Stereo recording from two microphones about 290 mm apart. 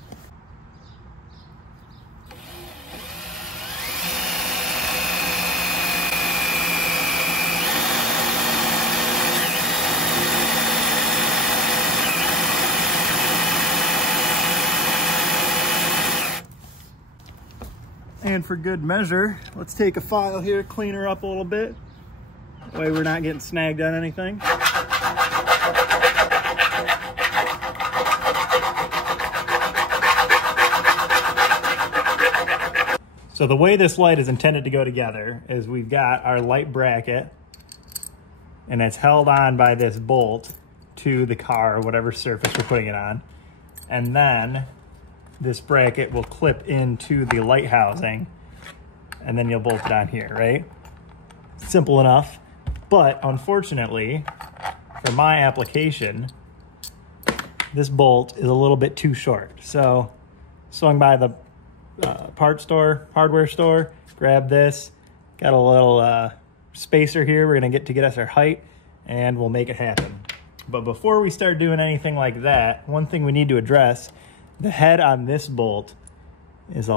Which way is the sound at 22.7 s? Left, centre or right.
Centre.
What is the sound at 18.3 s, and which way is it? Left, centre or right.
Speech, centre.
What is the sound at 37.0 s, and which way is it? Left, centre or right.
Speech, left.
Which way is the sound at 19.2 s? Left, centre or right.
Centre.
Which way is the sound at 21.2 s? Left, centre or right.
Left.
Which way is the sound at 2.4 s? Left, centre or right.
Centre.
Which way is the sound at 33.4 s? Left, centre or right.
Left.